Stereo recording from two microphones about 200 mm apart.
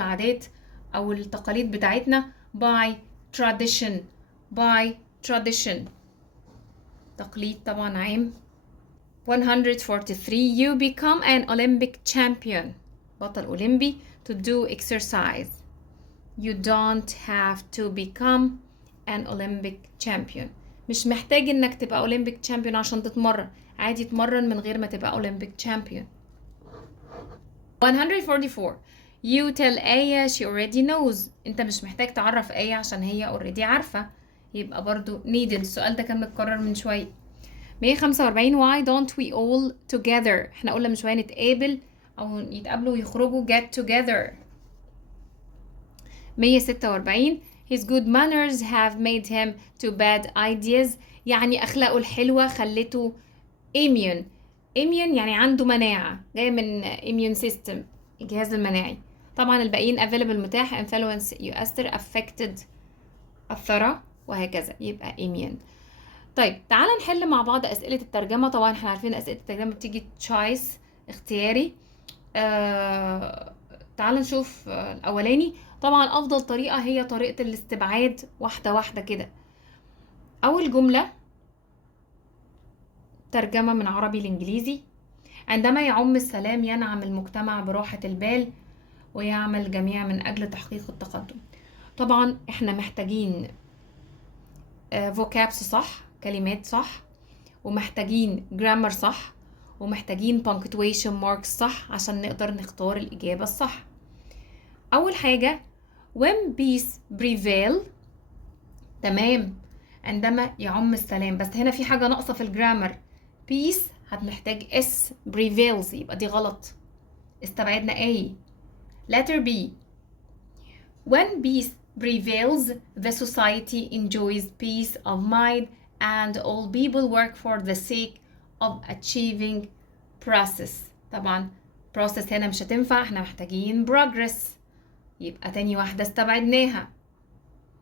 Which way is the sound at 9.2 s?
50° left (ahead or behind).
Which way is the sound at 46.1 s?
40° left (ahead or behind).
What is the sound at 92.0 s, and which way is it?
Speech, 40° left (ahead or behind).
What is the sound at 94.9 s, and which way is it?
Speech, 40° left (ahead or behind).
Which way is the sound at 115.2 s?
40° left (ahead or behind).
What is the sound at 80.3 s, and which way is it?
A woman's voice, 30° left (ahead or behind).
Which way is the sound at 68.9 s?
30° left (ahead or behind).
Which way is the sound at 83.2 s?
40° left (ahead or behind).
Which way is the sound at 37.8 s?
40° left (ahead or behind).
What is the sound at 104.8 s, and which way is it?
A woman's voice, 40° left (ahead or behind).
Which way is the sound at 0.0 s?
50° left (ahead or behind).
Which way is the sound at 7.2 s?
55° left (ahead or behind).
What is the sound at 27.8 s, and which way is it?
Speech, 50° left (ahead or behind).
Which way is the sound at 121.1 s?
55° left (ahead or behind).